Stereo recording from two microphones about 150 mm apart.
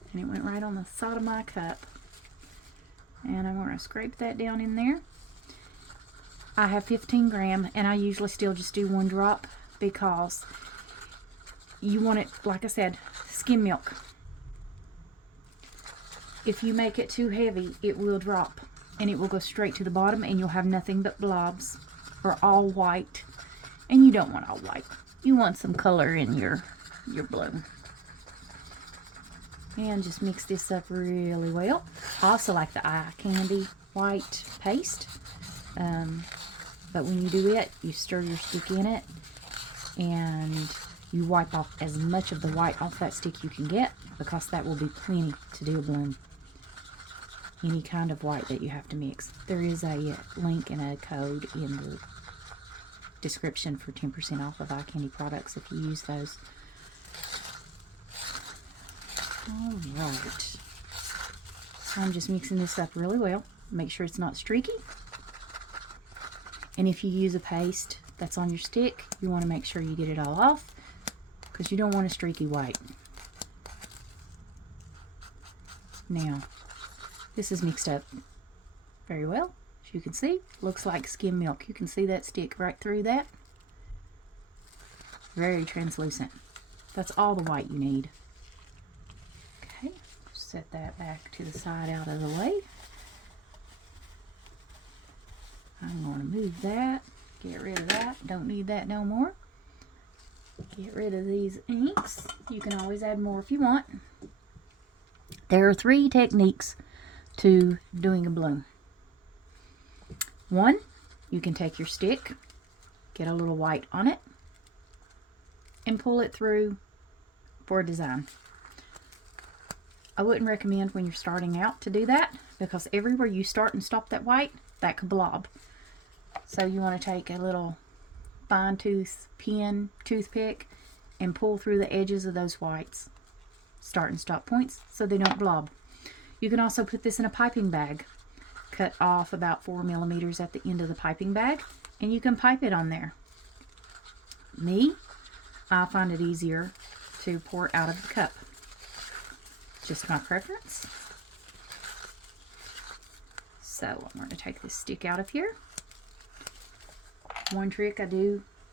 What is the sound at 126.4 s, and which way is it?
Speech, 90° right.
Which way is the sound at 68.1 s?
85° right.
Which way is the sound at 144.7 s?
85° right.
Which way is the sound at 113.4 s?
80° right.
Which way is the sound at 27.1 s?
90° right.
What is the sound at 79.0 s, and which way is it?
Speech, 75° right (ahead or behind).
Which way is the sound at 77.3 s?
70° right (ahead or behind).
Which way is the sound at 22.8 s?
70° right (ahead or behind).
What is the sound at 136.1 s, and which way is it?
Speech, 75° right (ahead or behind).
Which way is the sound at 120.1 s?
75° right (ahead or behind).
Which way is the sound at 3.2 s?
70° right (ahead or behind).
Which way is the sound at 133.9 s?
80° right.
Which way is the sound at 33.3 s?
45° right (ahead or behind).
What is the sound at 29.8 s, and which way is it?
Speech, 65° right (ahead or behind).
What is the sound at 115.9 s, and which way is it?
Speech, 75° right (ahead or behind).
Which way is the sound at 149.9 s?
70° right (ahead or behind).